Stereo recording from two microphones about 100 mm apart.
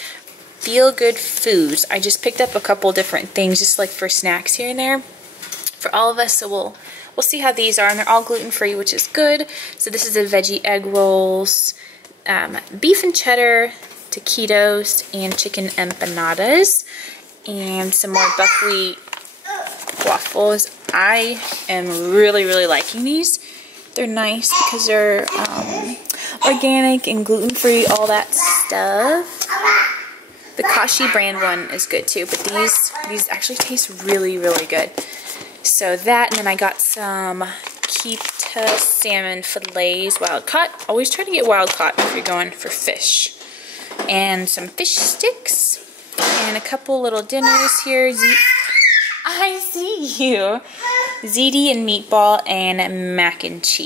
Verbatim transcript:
Feel Good Foods. I just picked up a couple different things just like for snacks here and there for all of us, so we'll we'll see how these are, and they're all gluten-free, which is good. So this is a veggie egg rolls, um, beef and cheddar, taquitos, and chicken empanadas, and some more buckwheat waffles. I am really, really liking these. They're nice because they're um, organic and gluten-free, all that stuff. The Kashi brand one is good too, but these these actually taste really, really good. So that, and then I got some Kita salmon fillets, wild caught. Always try to get wild caught if you're going for fish. And some fish sticks, and a couple little dinners here. Z I see you. Ziti and meatball and mac and cheese.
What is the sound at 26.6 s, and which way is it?
A child's voice, 20° right (ahead or behind).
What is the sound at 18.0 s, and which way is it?
Speech, 10° right (ahead or behind).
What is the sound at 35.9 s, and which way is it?
Speech, 10° right (ahead or behind).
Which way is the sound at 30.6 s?
10° right (ahead or behind).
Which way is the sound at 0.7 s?
10° right (ahead or behind).